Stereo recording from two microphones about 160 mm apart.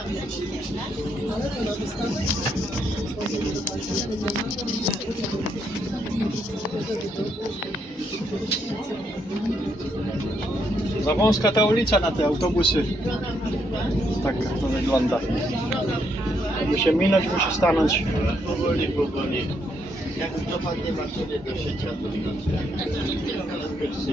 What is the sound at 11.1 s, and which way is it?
Speech, 20° left (ahead or behind).